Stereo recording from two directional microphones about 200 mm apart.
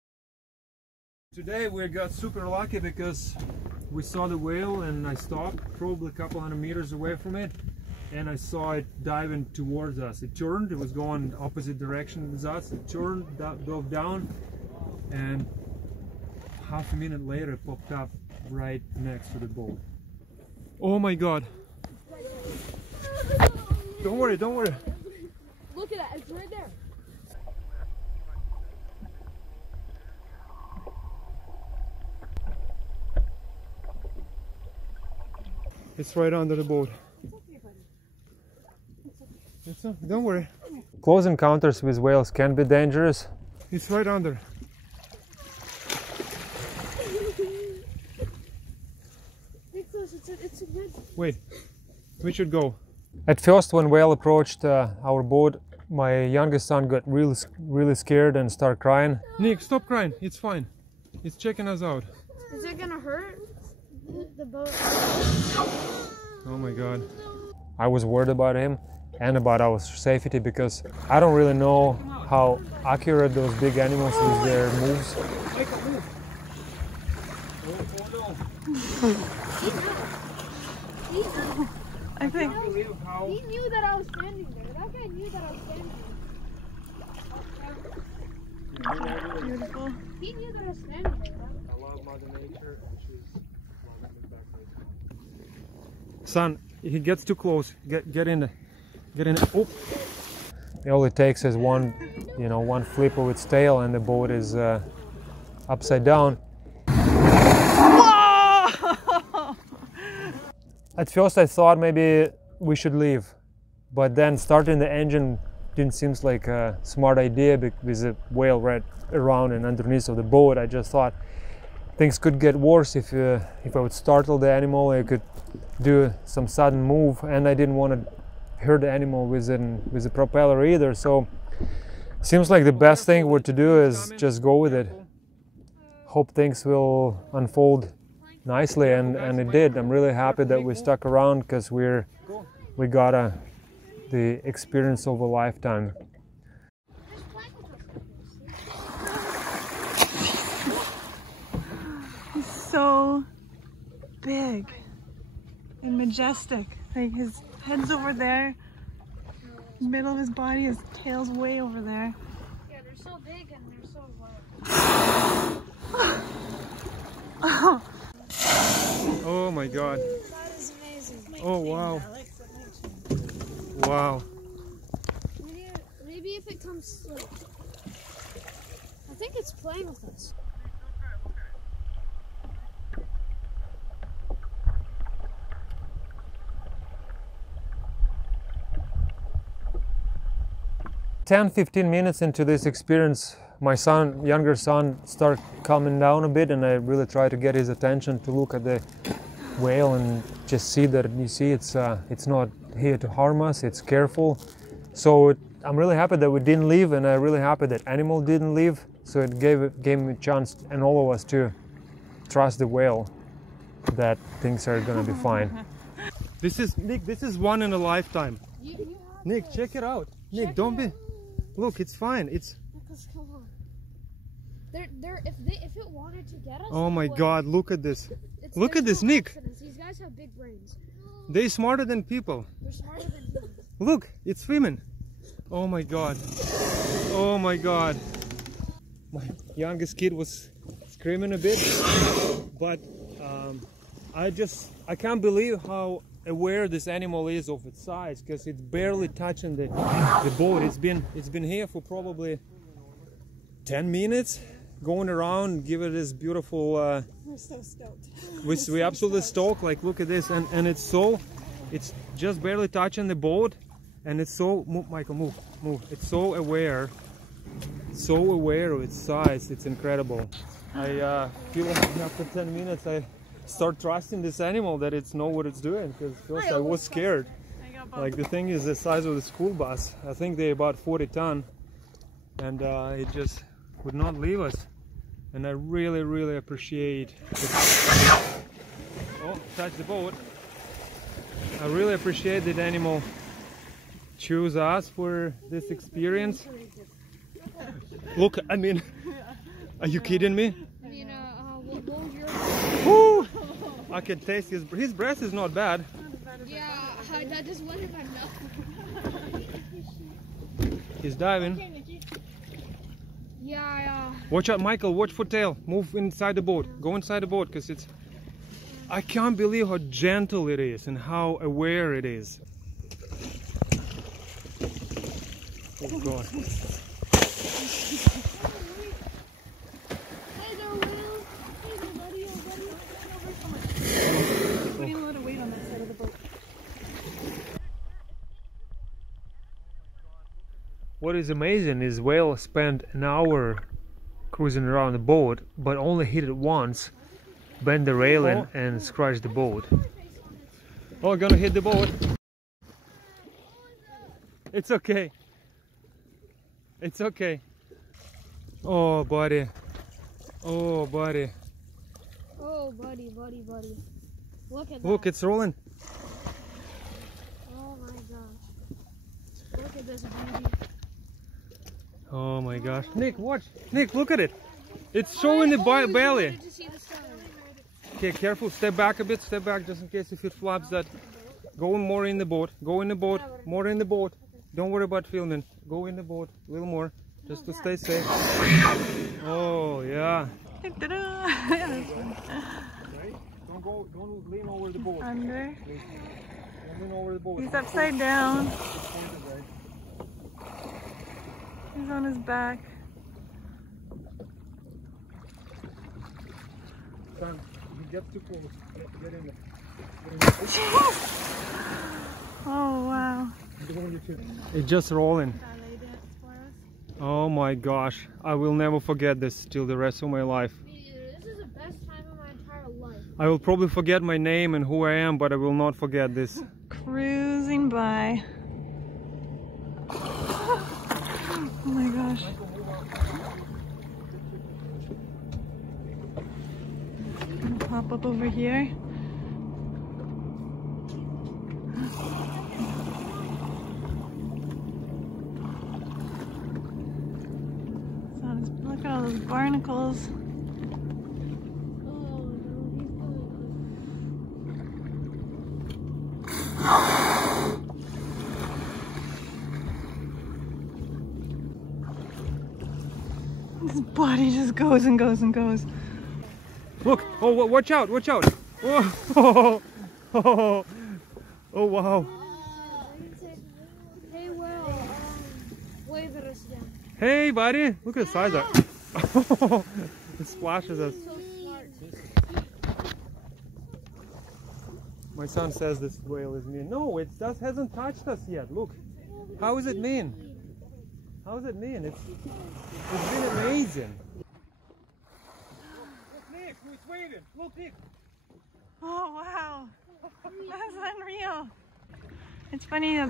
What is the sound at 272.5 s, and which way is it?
Speech, 5° left (ahead or behind).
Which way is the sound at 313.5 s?
50° right (ahead or behind).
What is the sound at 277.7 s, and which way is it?
Speech, 5° right (ahead or behind).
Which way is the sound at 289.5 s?
Centre (ahead or behind).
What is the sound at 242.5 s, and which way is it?
Boat, 50° right (ahead or behind).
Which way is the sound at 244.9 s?
5° right (ahead or behind).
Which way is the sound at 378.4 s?
5° right (ahead or behind).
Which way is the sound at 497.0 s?
50° right (ahead or behind).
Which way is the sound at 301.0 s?
50° right (ahead or behind).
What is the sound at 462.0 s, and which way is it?
Boat, 5° left (ahead or behind).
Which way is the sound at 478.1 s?
5° right (ahead or behind).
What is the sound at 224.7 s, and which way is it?
A woman's voice, 45° right (ahead or behind).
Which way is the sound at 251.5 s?
10° left (ahead or behind).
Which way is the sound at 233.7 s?
15° right (ahead or behind).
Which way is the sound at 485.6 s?
10° right (ahead or behind).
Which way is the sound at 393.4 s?
50° right (ahead or behind).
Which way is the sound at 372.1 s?
5° right (ahead or behind).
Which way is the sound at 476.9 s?
5° right (ahead or behind).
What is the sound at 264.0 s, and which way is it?
Speech, 10° right (ahead or behind).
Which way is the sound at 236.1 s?
40° right (ahead or behind).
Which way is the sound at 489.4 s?
25° right (ahead or behind).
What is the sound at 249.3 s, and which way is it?
Speech, 30° right (ahead or behind).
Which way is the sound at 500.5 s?
10° right (ahead or behind).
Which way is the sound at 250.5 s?
40° right (ahead or behind).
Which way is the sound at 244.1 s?
45° right (ahead or behind).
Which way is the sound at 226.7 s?
10° right (ahead or behind).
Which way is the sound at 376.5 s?
55° right (ahead or behind).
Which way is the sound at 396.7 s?
45° right (ahead or behind).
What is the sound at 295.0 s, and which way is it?
Speech, 10° left (ahead or behind).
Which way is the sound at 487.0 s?
15° right (ahead or behind).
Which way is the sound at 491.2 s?
15° right (ahead or behind).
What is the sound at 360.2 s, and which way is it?
Speech, 10° left (ahead or behind).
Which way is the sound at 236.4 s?
15° right (ahead or behind).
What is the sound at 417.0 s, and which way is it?
Speech, centre (ahead or behind).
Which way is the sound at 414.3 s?
20° right (ahead or behind).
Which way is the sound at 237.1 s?
5° left (ahead or behind).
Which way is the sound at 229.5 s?
60° right (ahead or behind).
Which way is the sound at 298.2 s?
Centre (ahead or behind).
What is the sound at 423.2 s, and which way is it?
Speech, 10° right (ahead or behind).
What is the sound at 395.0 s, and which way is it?
Speech, 5° left (ahead or behind).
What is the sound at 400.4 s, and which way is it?
Boat, 5° left (ahead or behind).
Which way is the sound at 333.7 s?
45° right (ahead or behind).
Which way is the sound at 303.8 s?
5° right (ahead or behind).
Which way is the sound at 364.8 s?
Centre (ahead or behind).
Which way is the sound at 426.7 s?
Centre (ahead or behind).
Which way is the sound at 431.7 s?
15° right (ahead or behind).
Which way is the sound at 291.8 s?
Centre (ahead or behind).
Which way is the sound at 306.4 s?
45° right (ahead or behind).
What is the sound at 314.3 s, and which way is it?
Speech, centre (ahead or behind).